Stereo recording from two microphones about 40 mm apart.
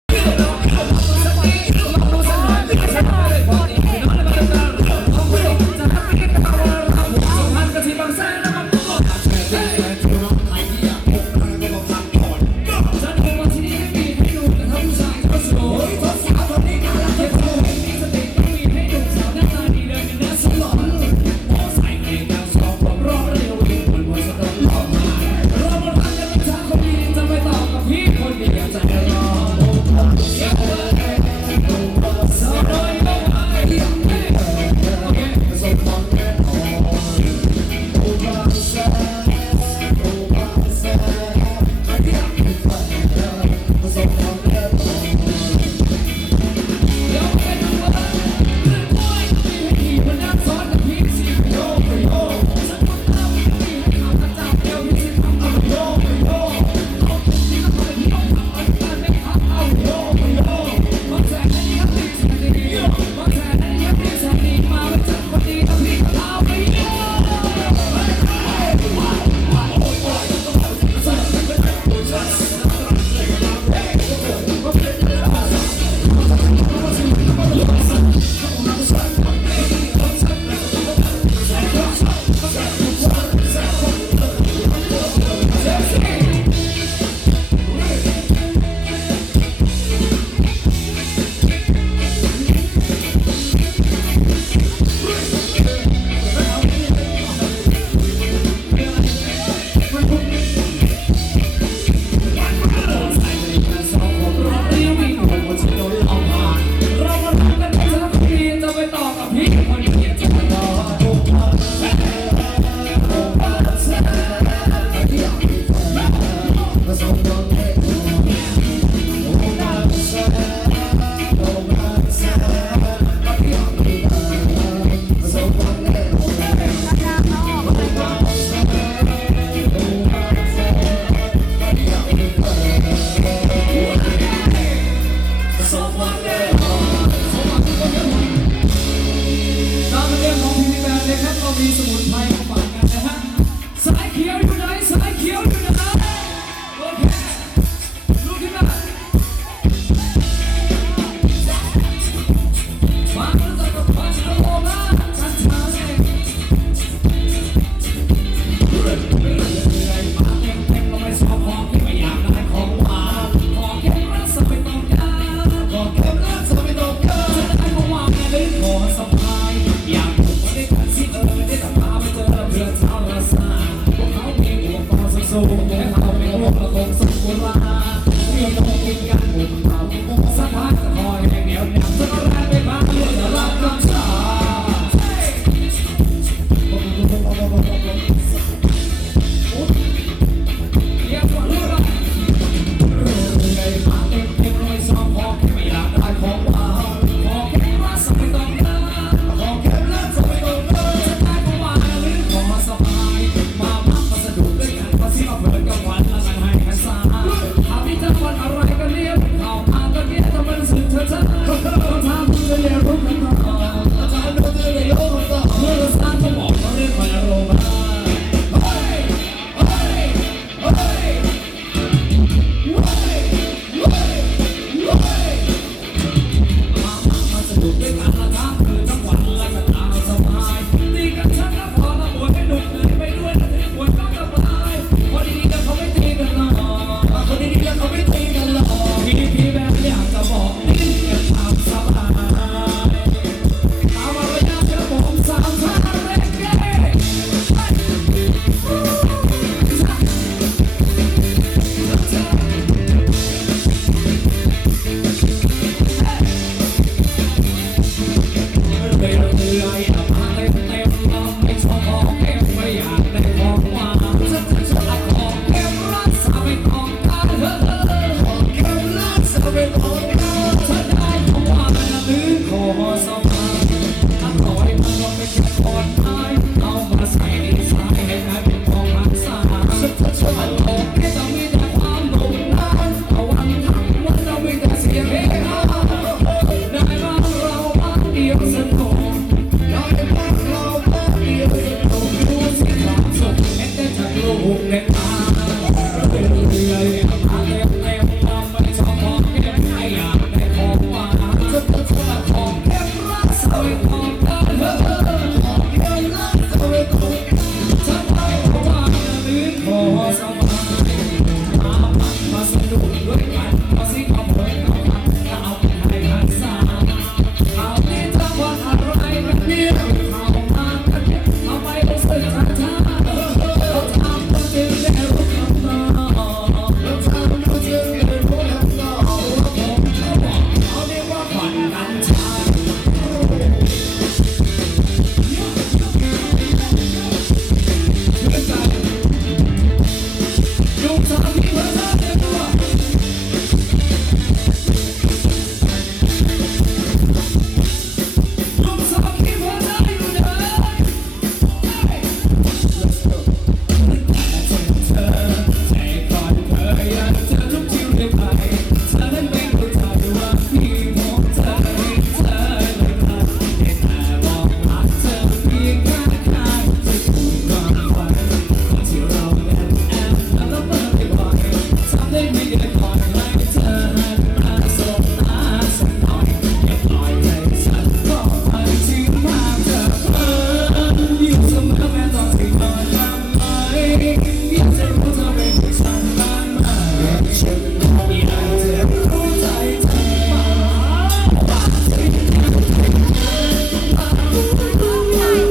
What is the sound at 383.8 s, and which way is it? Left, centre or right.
Music, right.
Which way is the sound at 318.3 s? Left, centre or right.
Right.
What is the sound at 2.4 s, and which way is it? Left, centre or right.
Music, right.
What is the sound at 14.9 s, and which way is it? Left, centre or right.
Music, right.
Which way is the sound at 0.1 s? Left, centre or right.
Right.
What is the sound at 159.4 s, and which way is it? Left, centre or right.
Music, centre.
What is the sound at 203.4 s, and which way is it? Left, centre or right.
Music, right.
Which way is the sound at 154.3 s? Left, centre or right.
Right.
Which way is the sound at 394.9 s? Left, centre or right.
Right.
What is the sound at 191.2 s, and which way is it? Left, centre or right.
Music, right.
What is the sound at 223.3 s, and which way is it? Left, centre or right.
Music, right.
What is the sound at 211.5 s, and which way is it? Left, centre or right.
Music, right.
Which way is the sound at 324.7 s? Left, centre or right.
Centre.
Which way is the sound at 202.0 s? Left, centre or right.
Centre.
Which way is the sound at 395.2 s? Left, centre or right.
Centre.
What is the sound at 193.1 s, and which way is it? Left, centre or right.
Music, centre.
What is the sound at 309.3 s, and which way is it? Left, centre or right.
Music, centre.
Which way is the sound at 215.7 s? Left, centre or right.
Right.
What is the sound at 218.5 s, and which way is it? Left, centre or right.
Music, right.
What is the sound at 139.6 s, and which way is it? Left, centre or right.
Music, right.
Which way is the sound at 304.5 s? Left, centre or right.
Centre.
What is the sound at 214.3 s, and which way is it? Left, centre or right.
Music, right.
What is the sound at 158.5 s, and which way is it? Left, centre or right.
Music, right.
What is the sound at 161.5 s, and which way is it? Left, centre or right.
Music, right.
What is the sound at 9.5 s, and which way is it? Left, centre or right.
Music, right.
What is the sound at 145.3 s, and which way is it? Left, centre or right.
Music, right.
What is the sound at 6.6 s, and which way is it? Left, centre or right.
Music, right.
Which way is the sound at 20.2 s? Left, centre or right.
Right.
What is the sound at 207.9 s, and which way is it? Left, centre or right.
Music, right.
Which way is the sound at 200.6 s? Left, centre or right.
Right.